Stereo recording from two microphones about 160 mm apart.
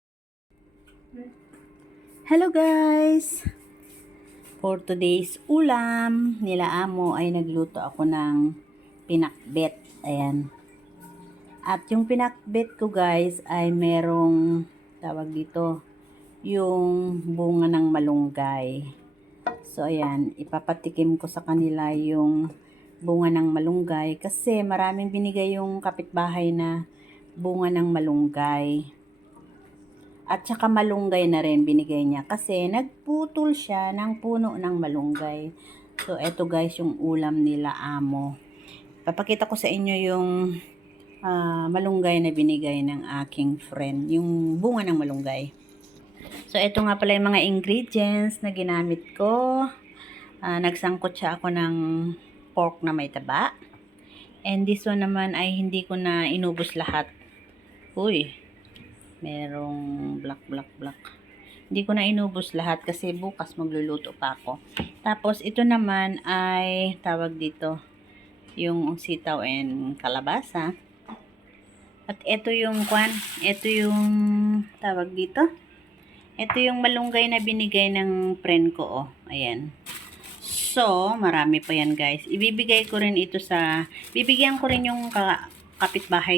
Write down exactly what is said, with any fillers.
Hello guys! For today's ulam, nila amo ay nagluto ako ng pinakbet. Ayan. At yung pinakbet ko guys ay merong, tawag dito, yung bunga ng malunggay. So ayan, ipapatikim ko sa kanila yung bunga ng malunggay kasi maraming binigay yung kapitbahay na bunga ng malunggay. At saka malunggay na rin binigay niya kasi nagputol siya ng puno ng malunggay. So, eto guys yung ulam nila amo. Papakita ko sa inyo yung uh, malunggay na binigay ng aking friend. Yung bunga ng malunggay. So, eto nga pala yung mga ingredients na ginamit ko. Uh, nagsangkot siya ako ng pork na may taba. And this one naman ay hindi ko na inubos lahat. Uy! Merong black, black, black. Hindi ko na inubos lahat kasi bukas magluluto pa ako. Tapos, ito naman ay, tawag dito, yung sitaw and kalabasa. At ito yung, kwan, ito yung, tawag dito, ito yung malunggay na binigay ng friend ko, oh. Ayan. So, marami pa yan, guys. Ibibigay ko rin ito sa, bibigyan ko rin yung kapitbahay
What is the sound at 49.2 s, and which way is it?
Speech, 15° left (ahead or behind).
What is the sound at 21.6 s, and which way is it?
A woman's voice, 15° right (ahead or behind).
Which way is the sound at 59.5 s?
15° right (ahead or behind).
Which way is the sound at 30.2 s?
10° right (ahead or behind).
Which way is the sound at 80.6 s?
5° left (ahead or behind).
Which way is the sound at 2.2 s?
Centre (ahead or behind).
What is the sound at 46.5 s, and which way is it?
Speech, 5° left (ahead or behind).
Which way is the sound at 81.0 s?
5° left (ahead or behind).